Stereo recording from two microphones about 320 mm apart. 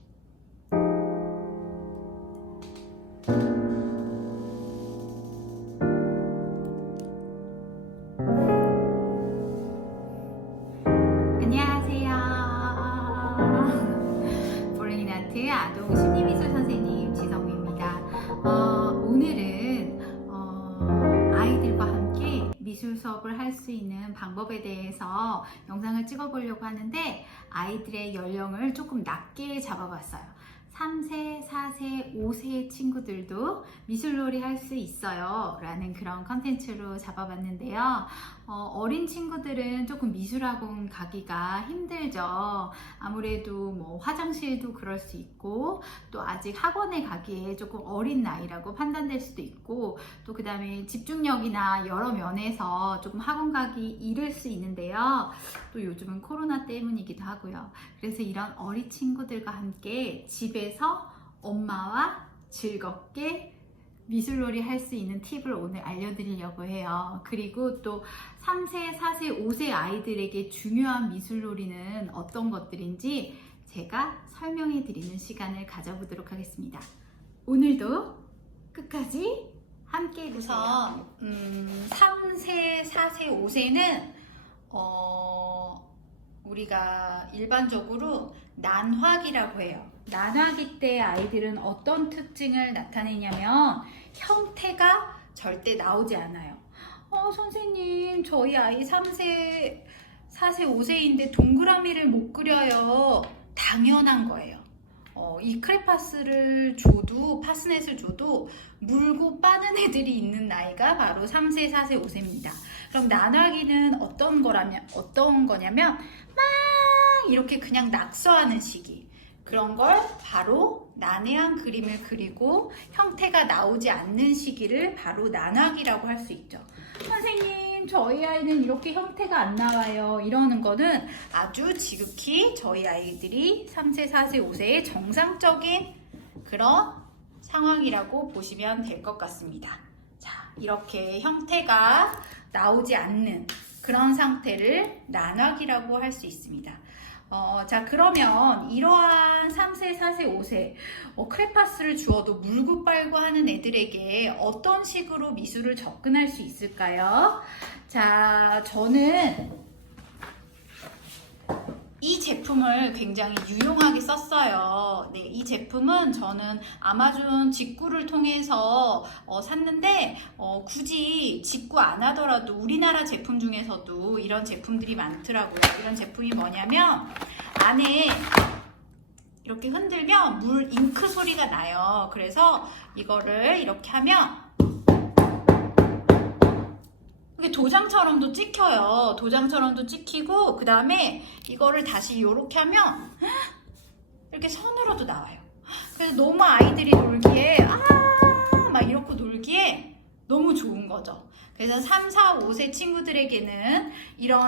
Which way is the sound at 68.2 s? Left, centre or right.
Centre.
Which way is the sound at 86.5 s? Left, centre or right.
Right.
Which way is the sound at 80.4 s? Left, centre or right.
Centre.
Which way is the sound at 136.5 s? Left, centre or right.
Right.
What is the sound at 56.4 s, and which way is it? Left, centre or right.
A woman's voice, centre.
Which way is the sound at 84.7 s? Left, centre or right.
Right.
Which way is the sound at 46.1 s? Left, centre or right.
Centre.